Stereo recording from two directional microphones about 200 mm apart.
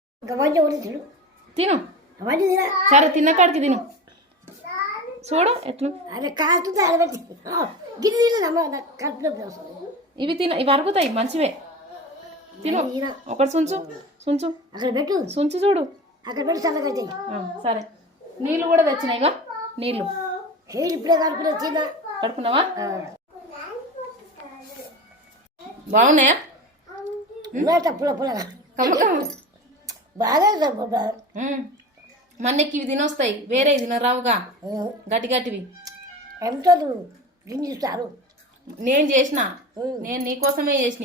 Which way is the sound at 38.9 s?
40° right (ahead or behind).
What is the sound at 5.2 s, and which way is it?
A woman's voice, 30° right (ahead or behind).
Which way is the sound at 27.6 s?
20° right (ahead or behind).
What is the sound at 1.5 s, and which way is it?
A woman's voice, 35° right (ahead or behind).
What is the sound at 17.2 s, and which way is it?
A woman's voice, 30° right (ahead or behind).